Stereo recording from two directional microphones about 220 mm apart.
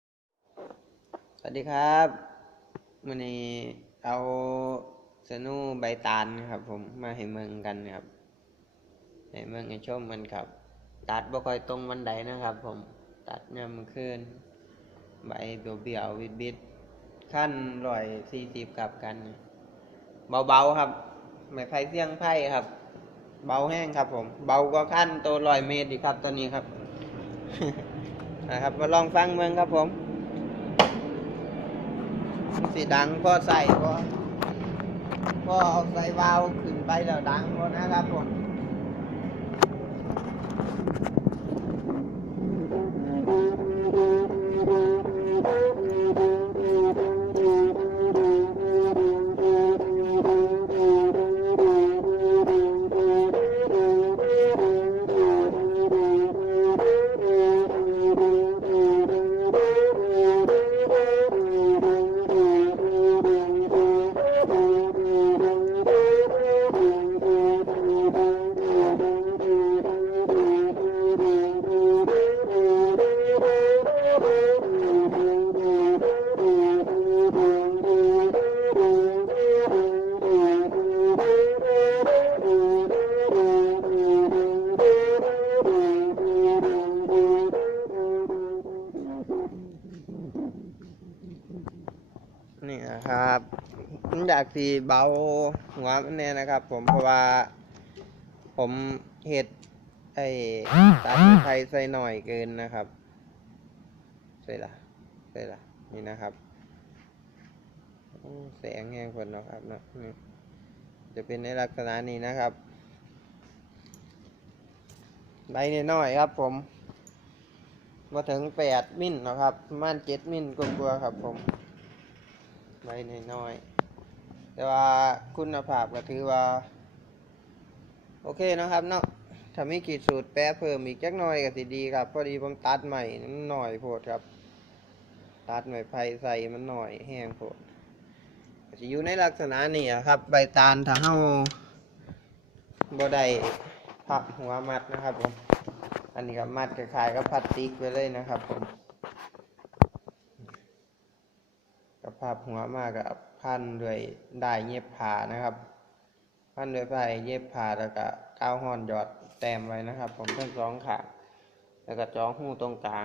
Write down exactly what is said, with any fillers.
สวัสดีครับวันนี้เอาสนูใบตาลครับผมมาให้เมืองกันครับให้เมืองให้ชมกันครับตัดบ่ค่อยตรงวันใดนะครับผมตัดยามมื้อคืนใบเบี้ยวๆบิดๆขั้นหนึ่งร้อยสี่สิบกับกันเบาๆครับไม่ไผ่เสียงไผ่ครับเบาแห้งครับผมเบากว่าขั้นตัวร้อยเมตรอีกครับตัวนี้ครับ นะครับมาลองฟังเมืองครับผมสีดังพอใส่พอพอเอาใส่วาล์วขึ้นไปแล้วดังพอนะครับผมนี่นะครับผมอยากสีเบาหัวมันเนี่ยนะครับผมเพราะว่าผมเห็ดไอ้ตัดไทยใส่หน่อยเกินนะครับใส่ละใส่ละนี่นะครับแสงแห้งคนเนาะครับเนาะจะเป็นในลักษณะนี้นะครับใบน้อยครับผมมาถึงแปดมิลนะครับประมาณเจ็ดมิลกว่าๆครับผมใบน้อยๆแต่ว่าคุณภาพก็ถือว่าโอเคนะครับเนาะถ้ามีขีดสูตรแปะเพิ่มอีกจักหน่อยก็สิดีครับพอดีผมตัดใหม่มันหน่อยโพดครับตัดใหม่ไผ่ใส่มันหน่อยแห้งโพดจะอยู่ในลักษณะนี้ครับใบตาลถ้าเฮาบ่ได้พับหัวมัดนะครับผมอันนี้ก็มัดคล้ายๆกับพลาสติกไปเลยนะครับผมกับภาพหัวมากกับพันด้วยได้เย็บผ่านะครับพันด้วยผ้าเย็บผ่าแล้วก็ก้าวห่อนหยอดแต้มไว้นะครับผมทั้งสองขาแล้วก็จ้องหูตรงกลาง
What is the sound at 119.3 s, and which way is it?
Speech, 25° right (ahead or behind).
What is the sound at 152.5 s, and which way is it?
A man's voice, 30° right (ahead or behind).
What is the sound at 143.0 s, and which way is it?
Speech, 20° right (ahead or behind).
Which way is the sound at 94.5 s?
50° right (ahead or behind).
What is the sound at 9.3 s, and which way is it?
Speech, 25° right (ahead or behind).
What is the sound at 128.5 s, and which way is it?
Speech, 50° right (ahead or behind).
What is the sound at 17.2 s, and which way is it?
A man's voice, centre (ahead or behind).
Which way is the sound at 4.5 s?
30° right (ahead or behind).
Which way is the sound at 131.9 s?
45° right (ahead or behind).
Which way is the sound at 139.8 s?
75° right (ahead or behind).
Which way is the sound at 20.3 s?
5° left (ahead or behind).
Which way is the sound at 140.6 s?
70° right (ahead or behind).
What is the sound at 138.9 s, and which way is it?
Speech, 55° right (ahead or behind).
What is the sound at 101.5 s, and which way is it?
Speech, 45° right (ahead or behind).